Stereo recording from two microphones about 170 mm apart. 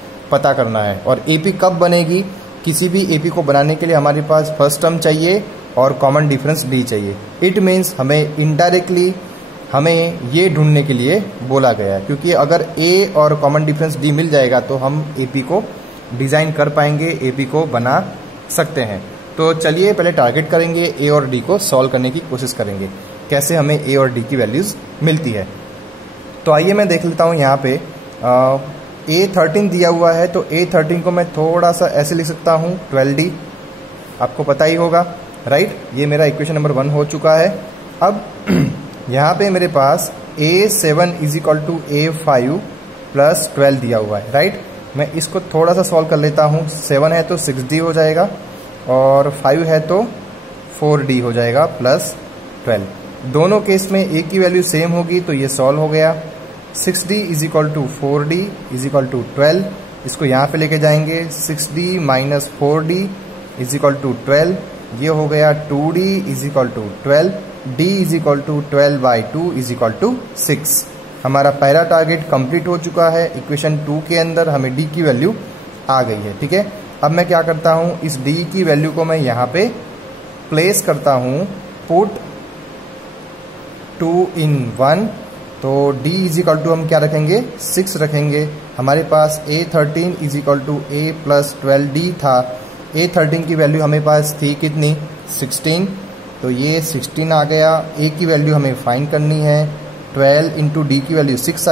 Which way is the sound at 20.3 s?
25° right (ahead or behind).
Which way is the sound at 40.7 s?
15° right (ahead or behind).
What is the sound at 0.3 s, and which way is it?
A man's voice, 25° right (ahead or behind).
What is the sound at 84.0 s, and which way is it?
Speech, 15° right (ahead or behind).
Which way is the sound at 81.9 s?
20° right (ahead or behind).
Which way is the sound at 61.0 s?
15° right (ahead or behind).